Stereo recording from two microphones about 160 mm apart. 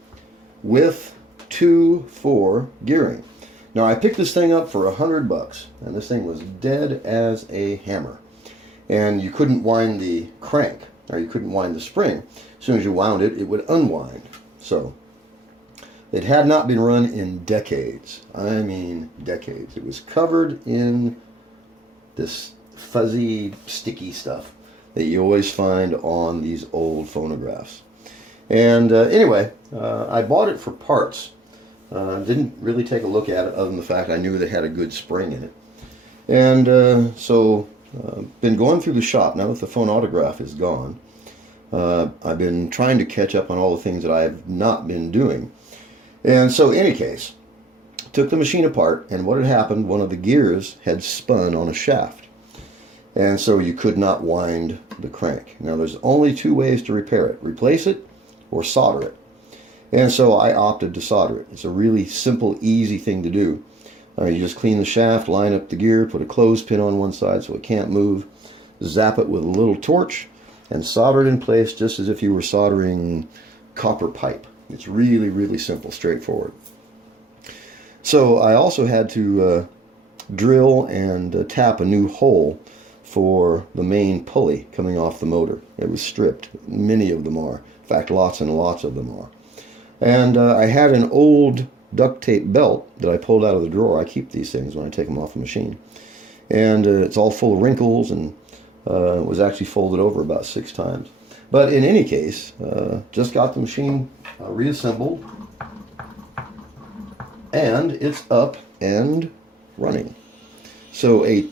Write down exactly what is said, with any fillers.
with two four gearing. Now I picked this thing up for a hundred bucks, and this thing was dead as a hammer. And you couldn't wind the crank, or you couldn't wind the spring. As soon as you wound it, it would unwind. So it had not been run in decades. I mean decades. It was covered in this fuzzy, sticky stuff that you always find on these old phonographs. And uh, anyway, uh, I bought it for parts. Uh, didn't really take a look at it other than the fact I knew they had a good spring in it. And uh, so, uh, been going through the shop now that the phonautograph is gone. Uh, I've been trying to catch up on all the things that I have not been doing. And so, in any case, took the machine apart, and what had happened, one of the gears had spun on a shaft. And so you could not wind the crank. Now, there's only two ways to repair it: replace it or solder it. And so I opted to solder it. It's a really simple, easy thing to do. Uh, you just clean the shaft, line up the gear, put a clothespin on one side so it can't move, zap it with a little torch, and solder it in place just as if you were soldering copper pipe. It's really, really simple, straightforward. So I also had to uh, drill and uh, tap a new hole for the main pulley coming off the motor. It was stripped. Many of them are. In fact, lots and lots of them are. And uh, I had an old duct tape belt that I pulled out of the drawer. I keep these things when I take them off the machine. And uh, it's all full of wrinkles, and uh, was actually folded over about six times. But in any case, uh, just got the machine uh, reassembled, and it's up and running. So a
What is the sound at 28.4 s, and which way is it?
Speech, 50° right (ahead or behind).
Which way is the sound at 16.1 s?
45° right (ahead or behind).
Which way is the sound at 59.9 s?
50° right (ahead or behind).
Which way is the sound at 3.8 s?
45° right (ahead or behind).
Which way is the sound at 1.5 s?
55° right (ahead or behind).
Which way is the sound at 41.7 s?
55° right (ahead or behind).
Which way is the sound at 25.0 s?
65° right (ahead or behind).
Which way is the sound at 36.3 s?
55° right (ahead or behind).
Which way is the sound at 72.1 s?
50° right (ahead or behind).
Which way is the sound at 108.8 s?
65° right (ahead or behind).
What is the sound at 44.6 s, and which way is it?
Speech, 55° right (ahead or behind).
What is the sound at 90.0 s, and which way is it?
Speech, 50° right (ahead or behind).